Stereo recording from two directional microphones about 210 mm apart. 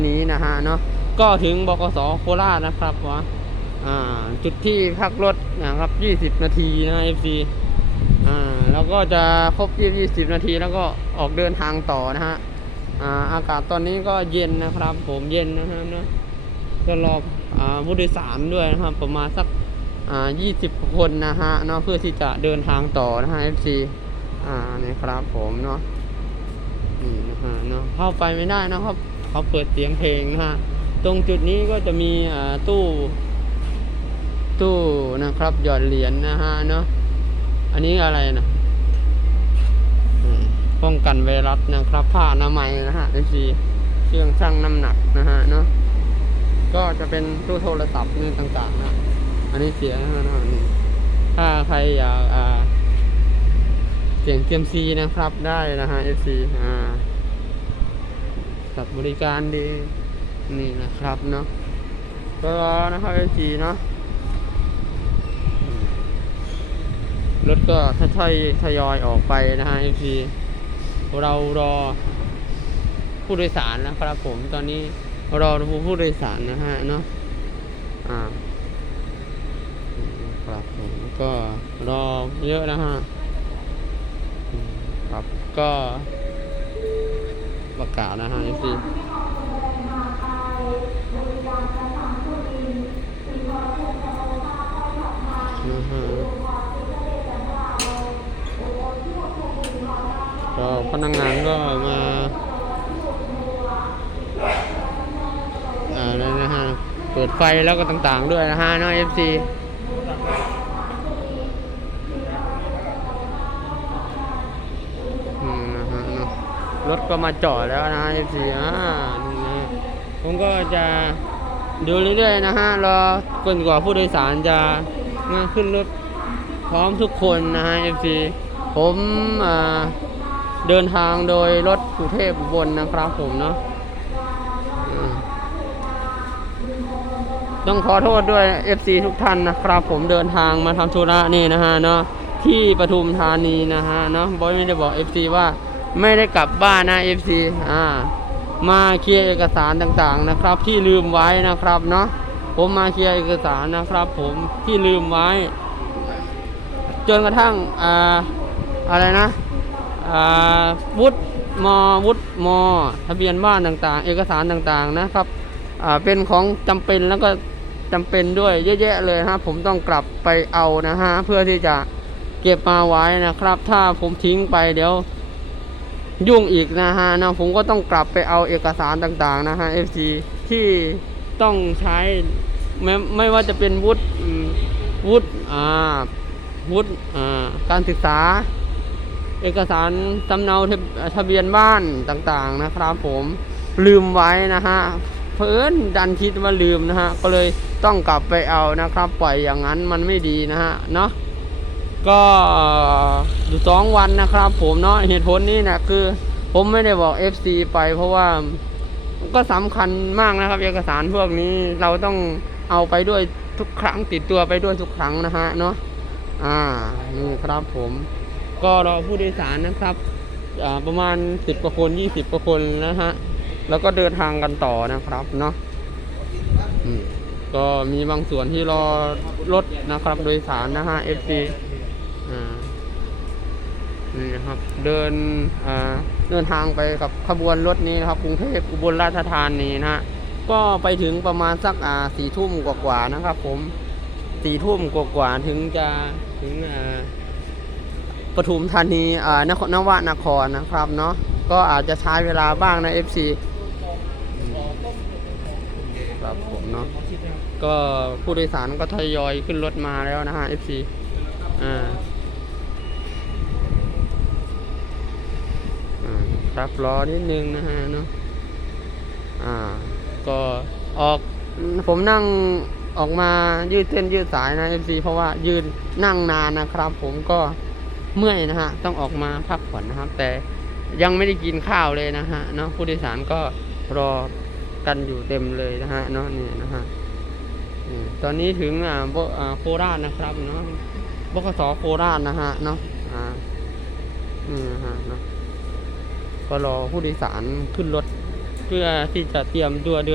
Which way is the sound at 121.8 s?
25° right (ahead or behind).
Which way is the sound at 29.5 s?
35° right (ahead or behind).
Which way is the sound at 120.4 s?
40° right (ahead or behind).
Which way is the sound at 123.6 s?
30° right (ahead or behind).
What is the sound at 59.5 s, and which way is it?
Speech, 15° right (ahead or behind).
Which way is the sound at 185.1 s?
30° right (ahead or behind).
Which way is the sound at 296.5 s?
15° right (ahead or behind).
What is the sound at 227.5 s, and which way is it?
Speech, 25° right (ahead or behind).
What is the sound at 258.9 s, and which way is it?
Speech, centre (ahead or behind).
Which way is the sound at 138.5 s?
15° right (ahead or behind).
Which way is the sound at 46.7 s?
20° right (ahead or behind).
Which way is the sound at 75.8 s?
10° right (ahead or behind).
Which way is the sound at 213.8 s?
5° right (ahead or behind).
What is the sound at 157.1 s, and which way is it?
A man's voice, 25° right (ahead or behind).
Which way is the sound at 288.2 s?
10° right (ahead or behind).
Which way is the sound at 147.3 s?
20° right (ahead or behind).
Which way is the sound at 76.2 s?
35° right (ahead or behind).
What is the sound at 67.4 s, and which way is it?
Speech, 30° right (ahead or behind).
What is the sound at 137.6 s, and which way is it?
Speech, 20° right (ahead or behind).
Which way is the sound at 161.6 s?
25° right (ahead or behind).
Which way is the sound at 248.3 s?
25° right (ahead or behind).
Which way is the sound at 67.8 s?
15° right (ahead or behind).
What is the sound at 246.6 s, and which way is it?
Speech, 40° right (ahead or behind).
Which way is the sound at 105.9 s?
35° right (ahead or behind).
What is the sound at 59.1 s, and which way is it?
Speech, 25° right (ahead or behind).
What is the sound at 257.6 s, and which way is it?
Speech, 25° right (ahead or behind).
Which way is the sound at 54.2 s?
25° right (ahead or behind).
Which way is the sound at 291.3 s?
35° right (ahead or behind).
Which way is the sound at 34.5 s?
20° right (ahead or behind).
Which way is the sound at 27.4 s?
30° right (ahead or behind).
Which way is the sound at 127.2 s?
15° right (ahead or behind).